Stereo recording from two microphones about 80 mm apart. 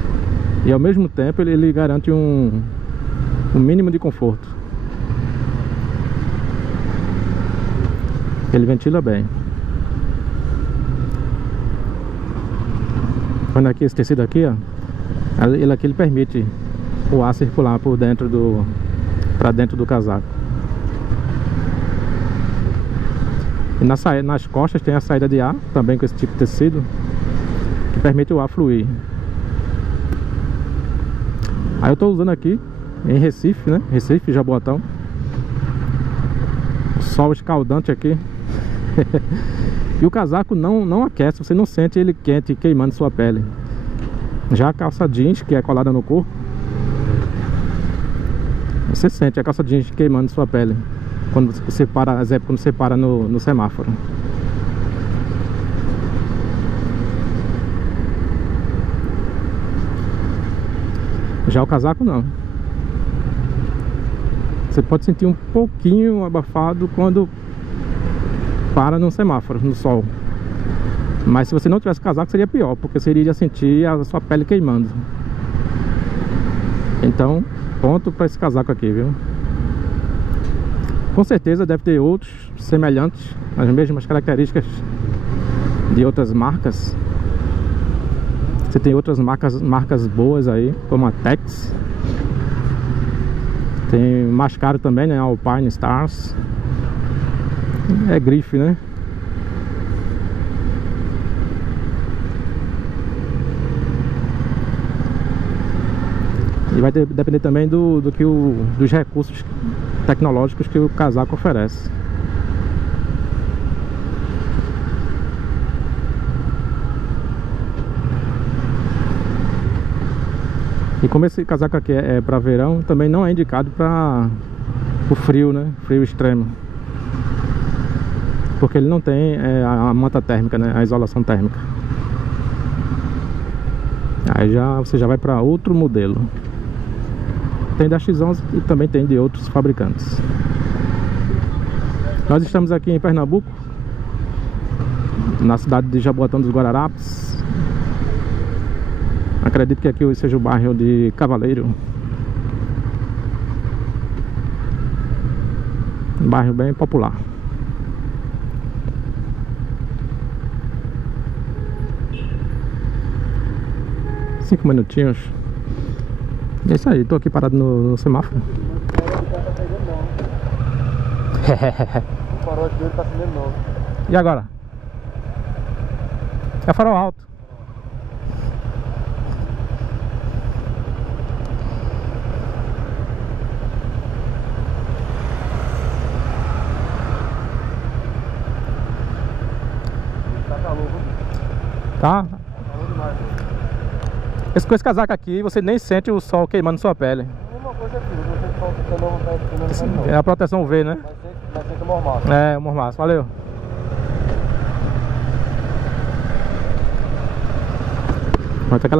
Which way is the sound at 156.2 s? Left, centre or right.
Centre.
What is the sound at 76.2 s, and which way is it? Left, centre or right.
Vehicle, centre.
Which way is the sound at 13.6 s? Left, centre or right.
Left.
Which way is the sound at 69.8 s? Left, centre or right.
Centre.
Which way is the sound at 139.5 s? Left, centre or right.
Centre.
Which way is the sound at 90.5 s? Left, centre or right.
Left.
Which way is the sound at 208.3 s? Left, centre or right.
Centre.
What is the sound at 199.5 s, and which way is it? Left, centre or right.
Speech, centre.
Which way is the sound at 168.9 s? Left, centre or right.
Centre.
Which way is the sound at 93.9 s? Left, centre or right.
Centre.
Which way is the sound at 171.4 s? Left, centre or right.
Centre.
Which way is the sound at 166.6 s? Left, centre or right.
Centre.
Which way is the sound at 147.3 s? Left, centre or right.
Centre.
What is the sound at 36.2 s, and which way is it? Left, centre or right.
Vehicle, centre.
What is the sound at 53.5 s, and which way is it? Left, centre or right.
Speech, left.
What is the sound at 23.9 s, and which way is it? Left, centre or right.
Speech, centre.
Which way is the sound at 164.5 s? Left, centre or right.
Left.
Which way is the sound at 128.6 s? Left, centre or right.
Centre.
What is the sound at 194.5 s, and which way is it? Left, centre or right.
Speech, centre.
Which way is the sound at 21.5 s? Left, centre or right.
Centre.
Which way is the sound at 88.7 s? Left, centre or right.
Centre.